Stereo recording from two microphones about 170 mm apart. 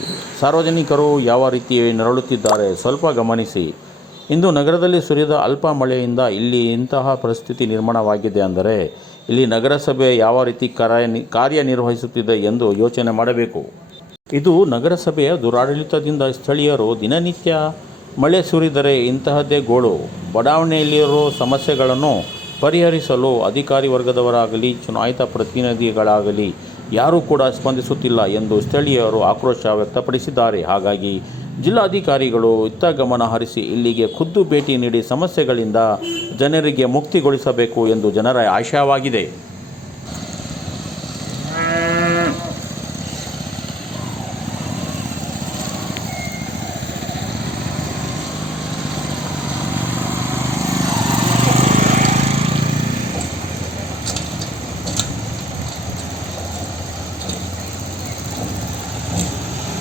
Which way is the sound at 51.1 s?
35° right (ahead or behind).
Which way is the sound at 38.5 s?
5° left (ahead or behind).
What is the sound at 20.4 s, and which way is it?
A man's voice, 25° left (ahead or behind).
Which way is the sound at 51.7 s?
45° right (ahead or behind).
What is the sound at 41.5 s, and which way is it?
Livestock, 70° right (ahead or behind).